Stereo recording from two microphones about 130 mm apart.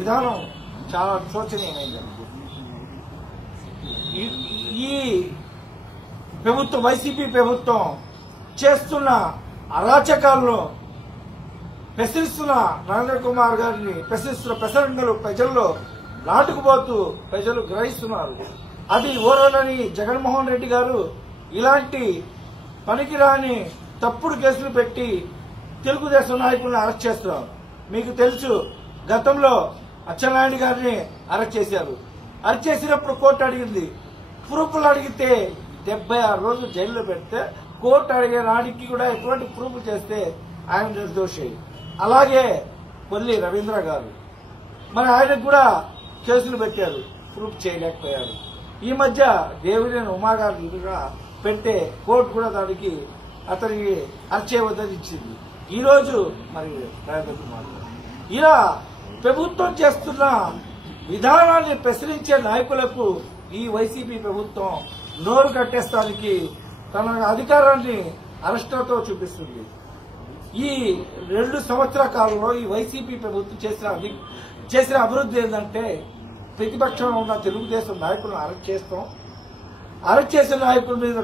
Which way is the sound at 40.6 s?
Centre (ahead or behind).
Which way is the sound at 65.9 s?
Centre (ahead or behind).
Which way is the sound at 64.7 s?
10° right (ahead or behind).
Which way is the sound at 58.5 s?
35° right (ahead or behind).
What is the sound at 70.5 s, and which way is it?
A man's voice, centre (ahead or behind).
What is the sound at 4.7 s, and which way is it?
A man's voice, centre (ahead or behind).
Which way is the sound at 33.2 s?
5° right (ahead or behind).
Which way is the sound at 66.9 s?
10° right (ahead or behind).